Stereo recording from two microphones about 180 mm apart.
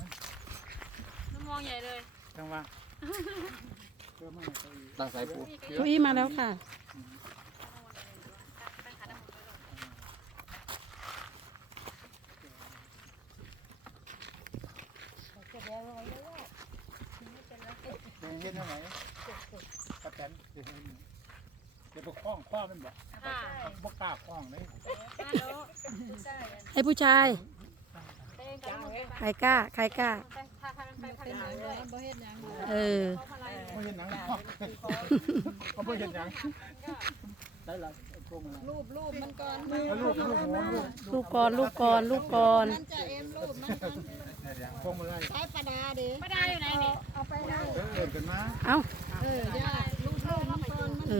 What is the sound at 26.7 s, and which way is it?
Speech, 25° right (ahead or behind).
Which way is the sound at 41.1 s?
10° right (ahead or behind).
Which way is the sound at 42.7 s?
50° right (ahead or behind).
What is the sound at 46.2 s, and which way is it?
Speech, 5° right (ahead or behind).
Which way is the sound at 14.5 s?
45° right (ahead or behind).